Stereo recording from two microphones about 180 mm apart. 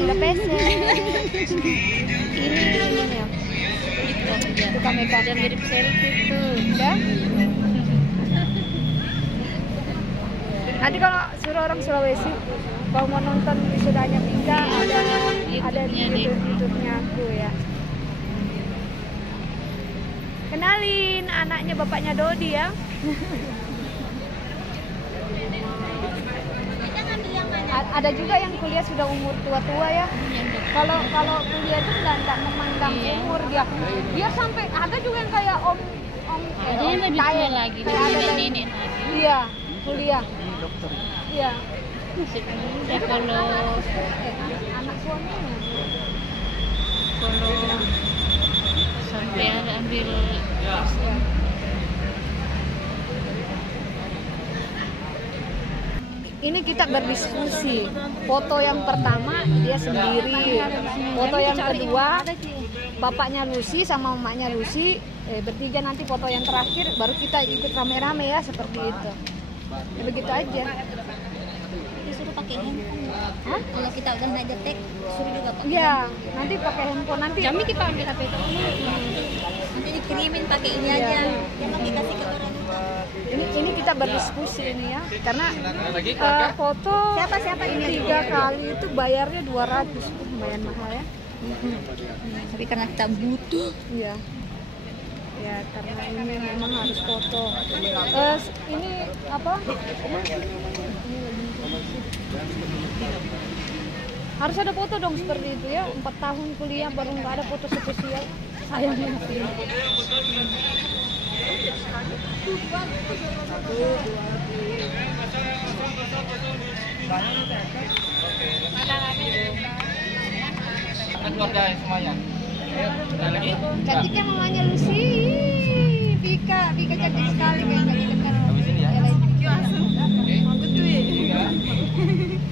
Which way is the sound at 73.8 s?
50° right (ahead or behind).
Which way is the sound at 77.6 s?
5° right (ahead or behind).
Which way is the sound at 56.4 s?
15° left (ahead or behind).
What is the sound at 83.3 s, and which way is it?
Speech, 15° left (ahead or behind).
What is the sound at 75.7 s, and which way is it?
Speech, 15° left (ahead or behind).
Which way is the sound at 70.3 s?
15° left (ahead or behind).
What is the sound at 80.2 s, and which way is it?
A woman's voice, 55° right (ahead or behind).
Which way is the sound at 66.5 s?
15° left (ahead or behind).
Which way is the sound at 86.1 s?
10° left (ahead or behind).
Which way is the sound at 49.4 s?
30° right (ahead or behind).